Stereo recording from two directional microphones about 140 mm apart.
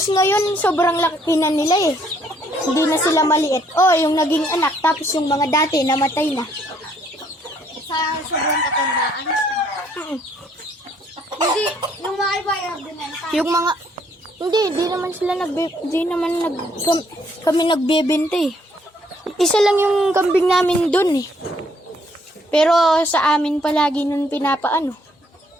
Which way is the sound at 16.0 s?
5° left (ahead or behind).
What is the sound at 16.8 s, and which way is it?
Speech, 25° left (ahead or behind).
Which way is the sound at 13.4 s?
20° right (ahead or behind).